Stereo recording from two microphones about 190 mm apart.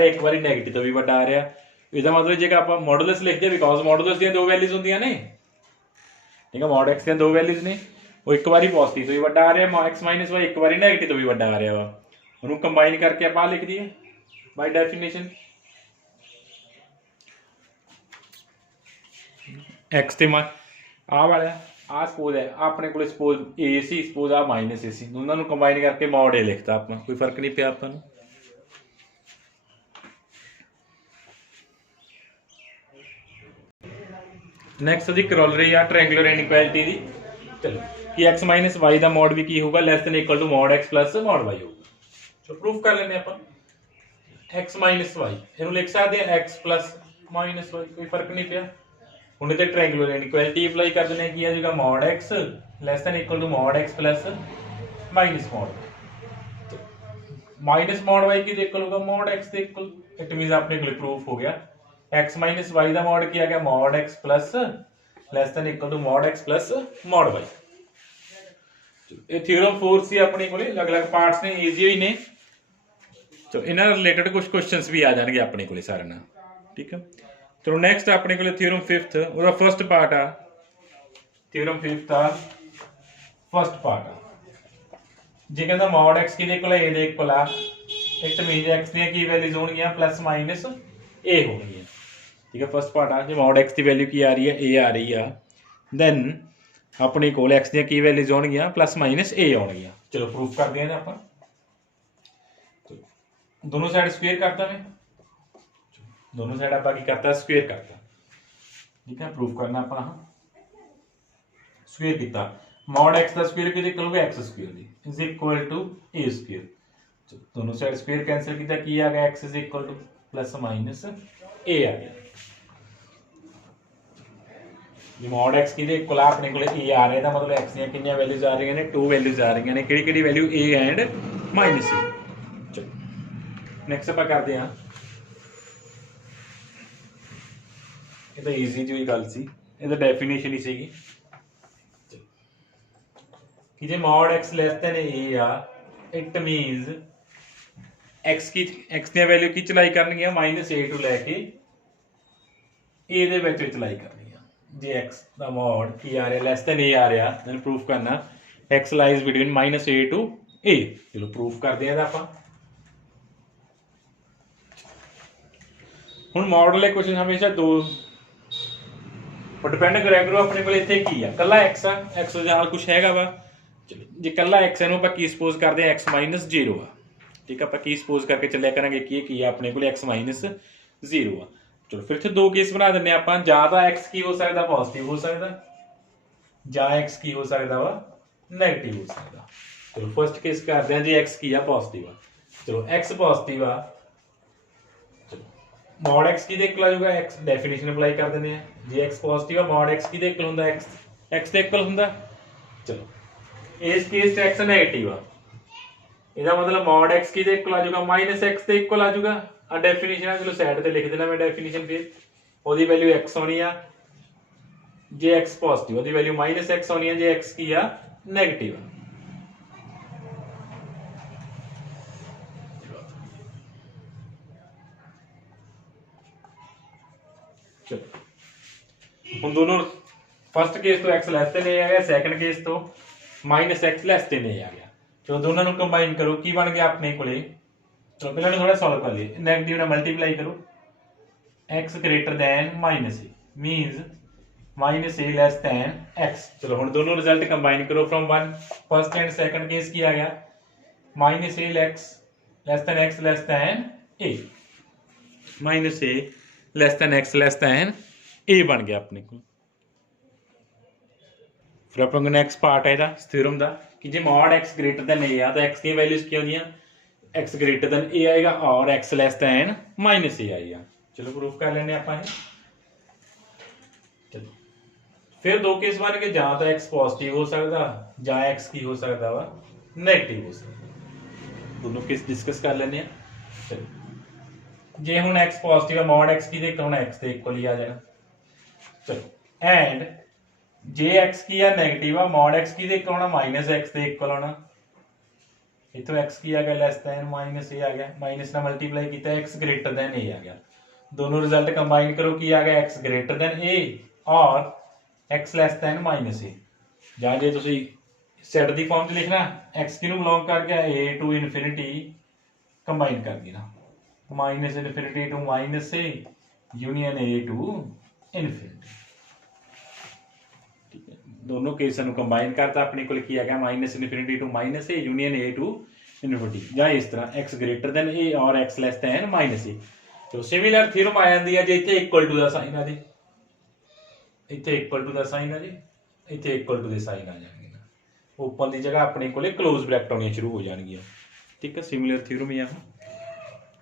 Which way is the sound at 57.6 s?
20° left (ahead or behind).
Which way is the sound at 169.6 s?
20° left (ahead or behind).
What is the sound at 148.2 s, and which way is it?
Speech, 50° left (ahead or behind).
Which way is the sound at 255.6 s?
50° left (ahead or behind).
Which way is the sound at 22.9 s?
30° right (ahead or behind).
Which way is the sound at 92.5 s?
40° left (ahead or behind).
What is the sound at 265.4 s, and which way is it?
Speech, 40° left (ahead or behind).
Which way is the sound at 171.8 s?
30° right (ahead or behind).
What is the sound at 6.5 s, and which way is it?
Speech, 25° left (ahead or behind).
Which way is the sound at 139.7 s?
5° left (ahead or behind).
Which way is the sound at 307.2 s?
35° left (ahead or behind).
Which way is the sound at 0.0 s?
30° left (ahead or behind).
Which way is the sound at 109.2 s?
20° left (ahead or behind).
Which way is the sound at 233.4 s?
30° left (ahead or behind).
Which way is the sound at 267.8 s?
40° left (ahead or behind).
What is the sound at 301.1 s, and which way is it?
Speech, 25° left (ahead or behind).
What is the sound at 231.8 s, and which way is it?
Speech, 15° left (ahead or behind).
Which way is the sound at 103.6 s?
25° left (ahead or behind).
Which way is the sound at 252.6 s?
20° left (ahead or behind).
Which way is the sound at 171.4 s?
10° right (ahead or behind).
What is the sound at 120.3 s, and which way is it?
Speech, 20° left (ahead or behind).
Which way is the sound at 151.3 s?
15° left (ahead or behind).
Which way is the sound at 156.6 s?
35° left (ahead or behind).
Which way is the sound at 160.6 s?
35° left (ahead or behind).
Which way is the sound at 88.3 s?
20° left (ahead or behind).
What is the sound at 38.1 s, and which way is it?
A man's voice, 35° left (ahead or behind).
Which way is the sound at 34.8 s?
60° left (ahead or behind).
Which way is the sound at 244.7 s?
15° left (ahead or behind).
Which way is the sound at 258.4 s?
45° left (ahead or behind).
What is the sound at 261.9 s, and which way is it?
Speech, 40° left (ahead or behind).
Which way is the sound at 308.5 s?
20° left (ahead or behind).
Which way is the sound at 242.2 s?
15° left (ahead or behind).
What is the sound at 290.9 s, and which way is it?
Speech, 20° left (ahead or behind).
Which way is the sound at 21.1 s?
65° right (ahead or behind).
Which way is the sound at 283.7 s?
20° left (ahead or behind).